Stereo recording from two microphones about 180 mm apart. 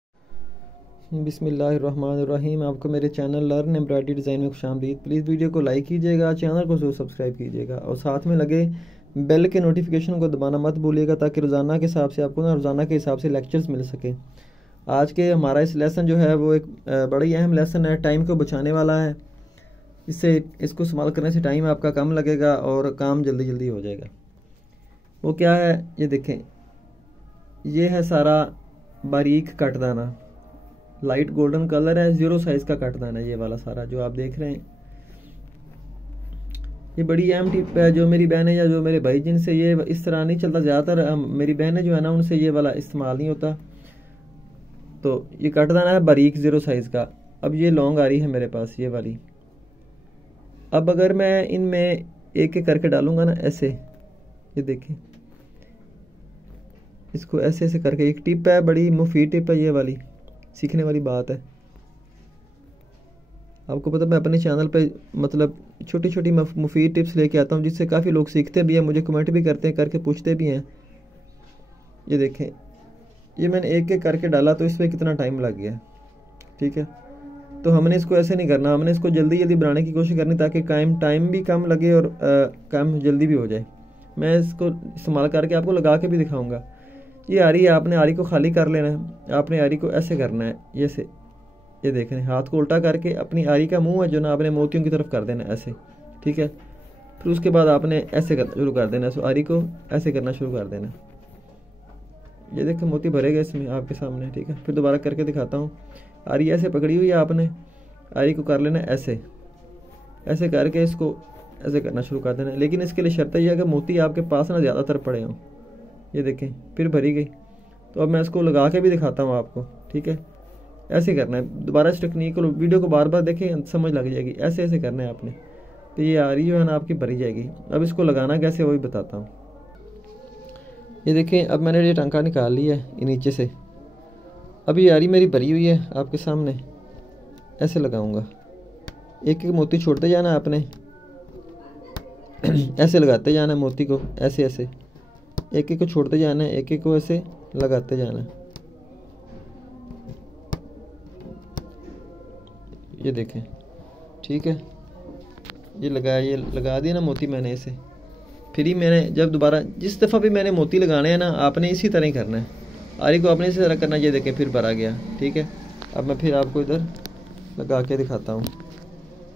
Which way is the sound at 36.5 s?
10° right (ahead or behind).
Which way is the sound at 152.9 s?
10° left (ahead or behind).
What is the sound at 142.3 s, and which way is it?
Speech, 15° left (ahead or behind).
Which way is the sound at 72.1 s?
15° right (ahead or behind).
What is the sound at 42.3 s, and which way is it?
A man's voice, 10° right (ahead or behind).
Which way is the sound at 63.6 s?
20° right (ahead or behind).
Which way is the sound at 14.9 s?
5° left (ahead or behind).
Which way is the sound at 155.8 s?
5° left (ahead or behind).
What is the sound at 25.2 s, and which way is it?
Speech, 10° right (ahead or behind).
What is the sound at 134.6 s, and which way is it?
Speech, 10° left (ahead or behind).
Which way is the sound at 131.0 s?
10° left (ahead or behind).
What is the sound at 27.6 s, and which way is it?
Speech, 15° right (ahead or behind).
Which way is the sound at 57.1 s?
15° right (ahead or behind).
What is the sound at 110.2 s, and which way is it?
Speech, 10° right (ahead or behind).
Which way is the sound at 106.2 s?
10° right (ahead or behind).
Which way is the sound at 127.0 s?
10° right (ahead or behind).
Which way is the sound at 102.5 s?
10° right (ahead or behind).